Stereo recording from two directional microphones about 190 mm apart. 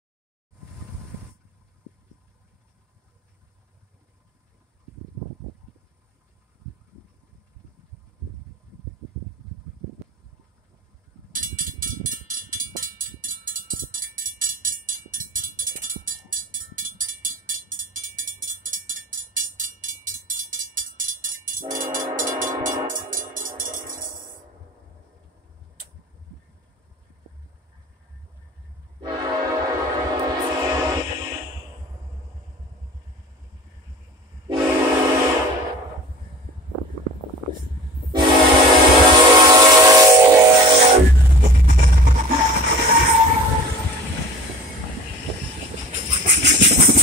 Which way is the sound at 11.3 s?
45° right (ahead or behind).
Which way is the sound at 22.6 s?
45° right (ahead or behind).